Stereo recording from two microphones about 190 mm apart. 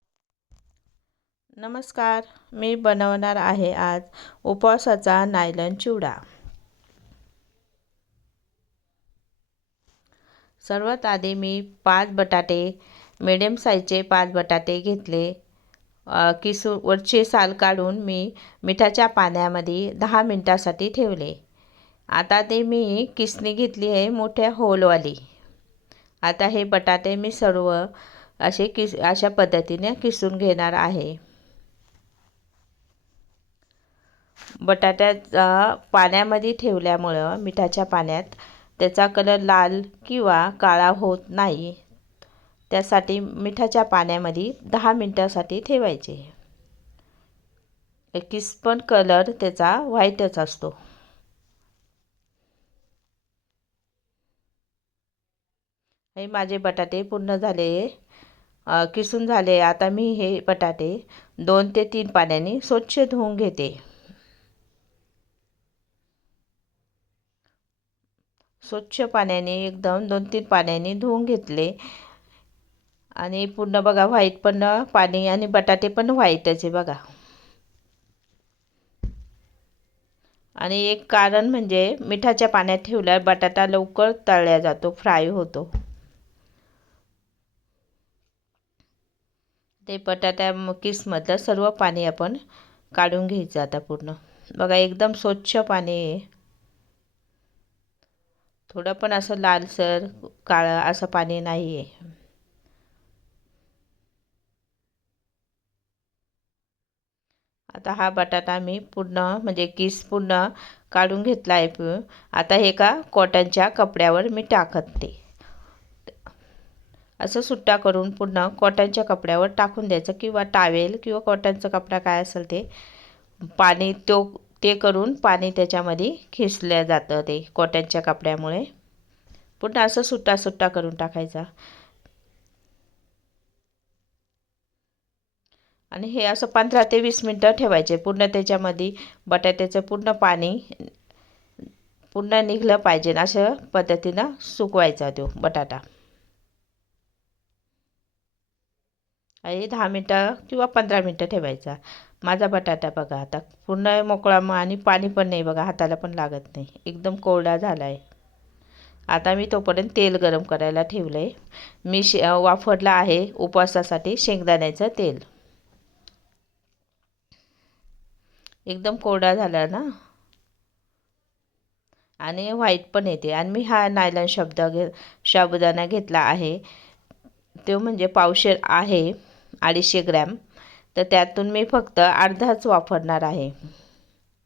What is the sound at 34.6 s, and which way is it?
Speech, 15° left (ahead or behind).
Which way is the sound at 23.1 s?
15° left (ahead or behind).